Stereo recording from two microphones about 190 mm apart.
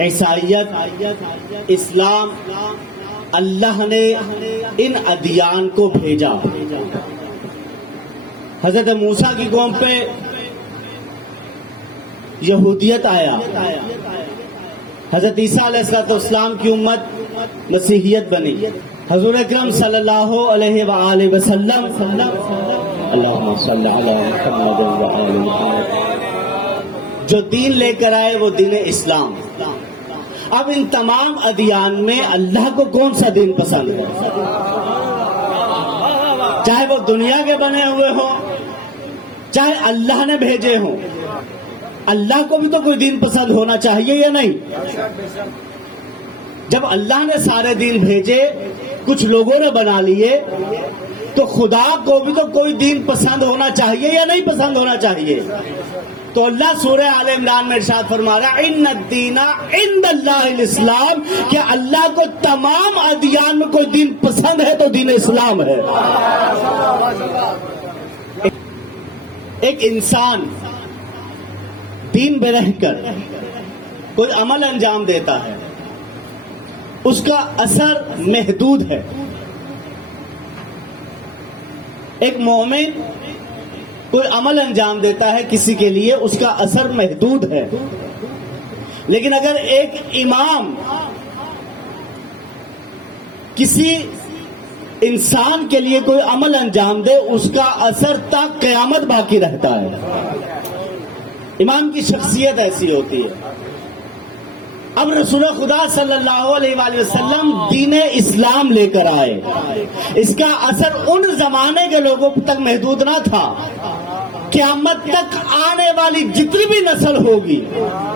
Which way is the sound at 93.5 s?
45° right (ahead or behind).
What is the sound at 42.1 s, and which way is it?
Speech, 45° right (ahead or behind).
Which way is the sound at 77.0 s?
45° right (ahead or behind).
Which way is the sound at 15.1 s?
45° right (ahead or behind).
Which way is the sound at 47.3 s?
45° right (ahead or behind).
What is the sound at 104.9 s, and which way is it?
Speech, 45° right (ahead or behind).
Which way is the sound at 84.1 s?
45° right (ahead or behind).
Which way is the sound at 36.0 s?
40° right (ahead or behind).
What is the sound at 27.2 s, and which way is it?
Speech, 45° right (ahead or behind).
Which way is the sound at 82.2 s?
45° right (ahead or behind).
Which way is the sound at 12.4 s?
45° right (ahead or behind).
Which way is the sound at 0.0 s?
45° right (ahead or behind).